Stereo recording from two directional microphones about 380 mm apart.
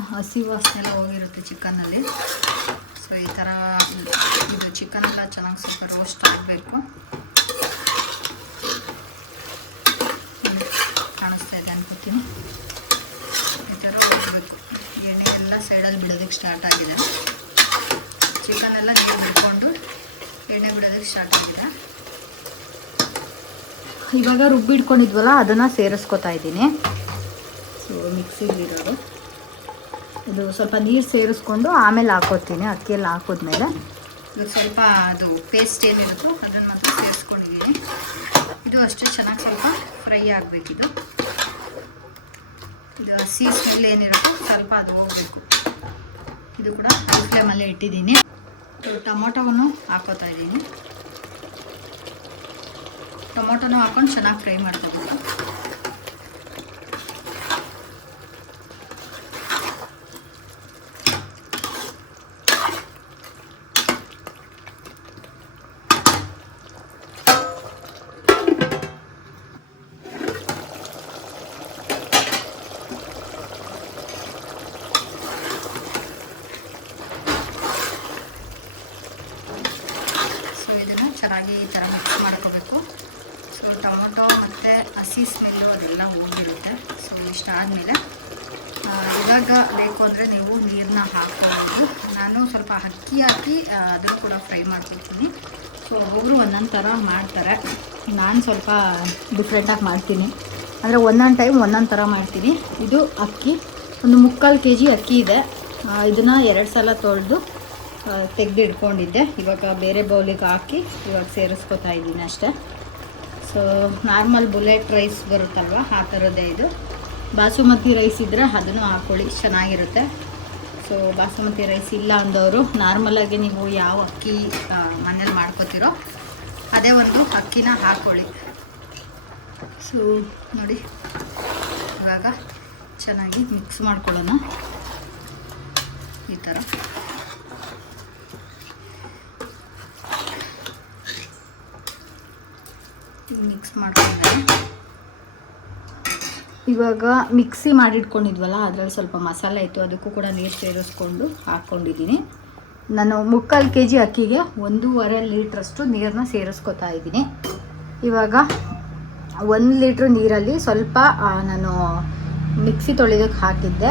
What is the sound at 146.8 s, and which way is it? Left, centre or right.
Speech, centre.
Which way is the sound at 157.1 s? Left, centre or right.
Centre.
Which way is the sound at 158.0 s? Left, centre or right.
Centre.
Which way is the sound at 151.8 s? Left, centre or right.
Centre.